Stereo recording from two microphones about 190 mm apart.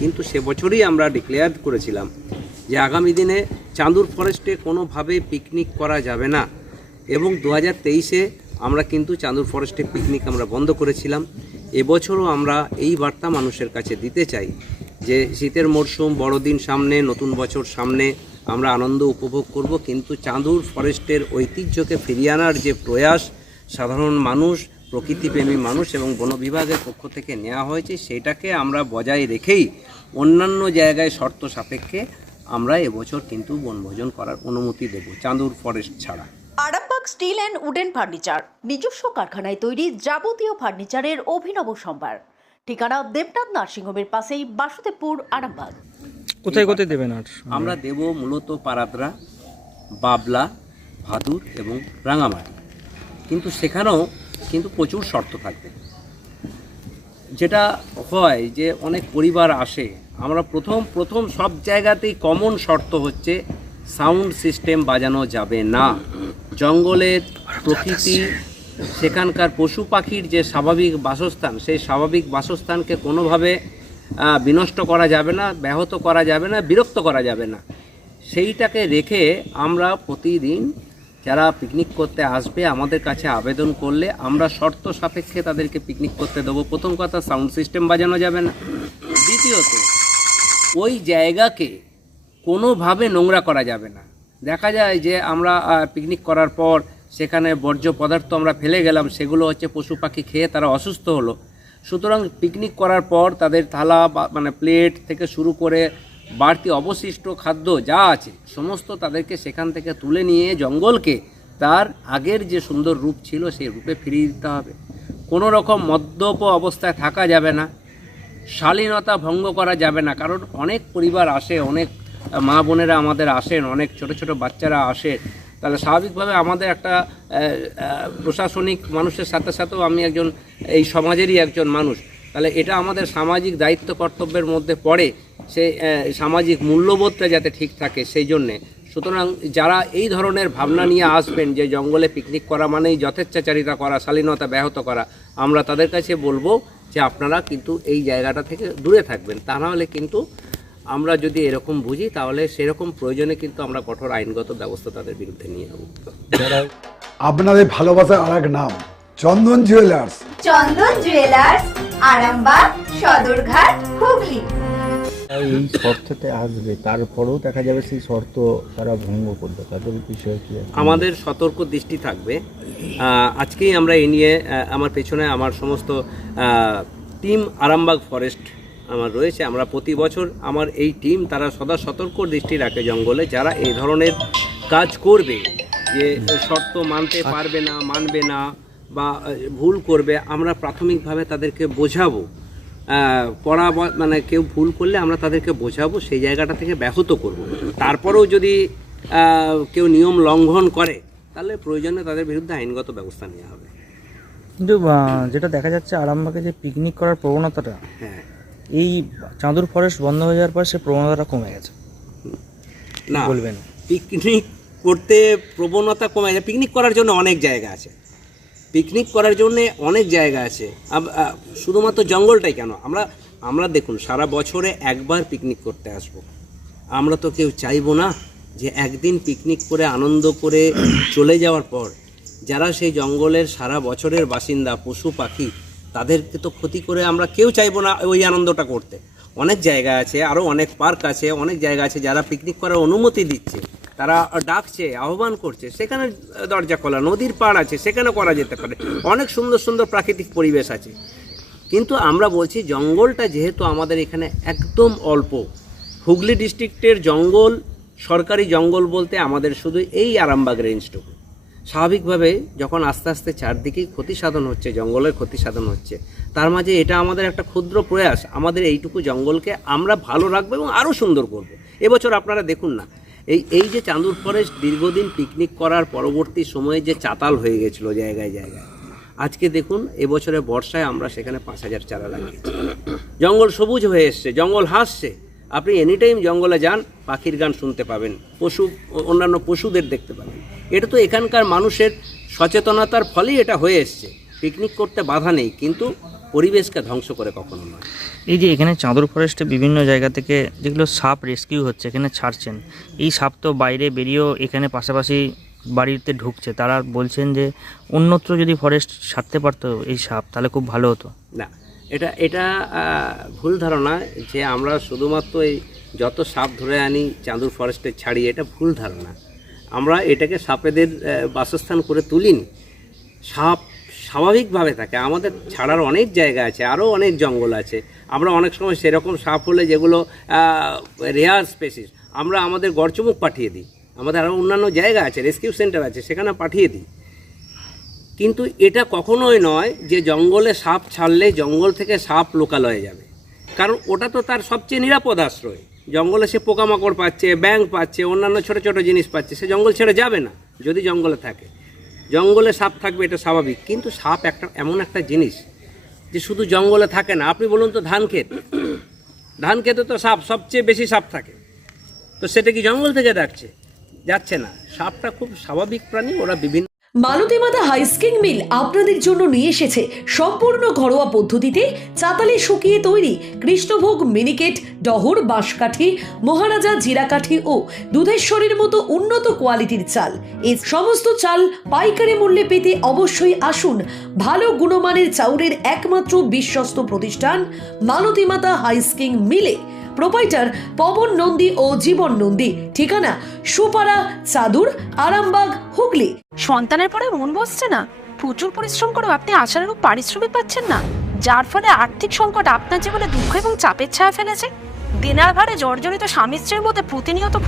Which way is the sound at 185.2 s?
35° right (ahead or behind).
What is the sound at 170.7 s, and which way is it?
Speech, 5° left (ahead or behind).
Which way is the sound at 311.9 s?
Centre (ahead or behind).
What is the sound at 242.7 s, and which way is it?
Speech, 5° left (ahead or behind).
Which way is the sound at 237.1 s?
5° left (ahead or behind).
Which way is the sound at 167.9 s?
30° right (ahead or behind).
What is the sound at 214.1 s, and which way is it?
A man's voice, 5° left (ahead or behind).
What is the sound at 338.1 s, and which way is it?
Speech, 5° left (ahead or behind).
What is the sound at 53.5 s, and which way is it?
Speech, centre (ahead or behind).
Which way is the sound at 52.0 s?
5° left (ahead or behind).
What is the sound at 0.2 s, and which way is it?
Speech, centre (ahead or behind).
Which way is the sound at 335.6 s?
5° left (ahead or behind).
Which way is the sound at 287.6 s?
Centre (ahead or behind).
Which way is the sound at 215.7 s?
5° left (ahead or behind).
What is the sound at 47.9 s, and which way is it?
Speech, 5° left (ahead or behind).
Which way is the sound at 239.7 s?
5° left (ahead or behind).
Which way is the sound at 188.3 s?
5° right (ahead or behind).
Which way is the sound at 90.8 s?
Centre (ahead or behind).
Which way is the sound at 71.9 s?
5° left (ahead or behind).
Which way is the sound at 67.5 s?
10° right (ahead or behind).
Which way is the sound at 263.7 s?
5° left (ahead or behind).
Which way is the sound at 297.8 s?
10° right (ahead or behind).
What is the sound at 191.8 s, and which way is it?
Speech, 5° left (ahead or behind).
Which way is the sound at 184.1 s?
30° right (ahead or behind).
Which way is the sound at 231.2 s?
5° left (ahead or behind).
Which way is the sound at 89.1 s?
50° left (ahead or behind).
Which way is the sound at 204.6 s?
20° right (ahead or behind).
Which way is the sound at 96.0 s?
Centre (ahead or behind).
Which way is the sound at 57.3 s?
5° left (ahead or behind).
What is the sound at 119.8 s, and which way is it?
Speech, 5° left (ahead or behind).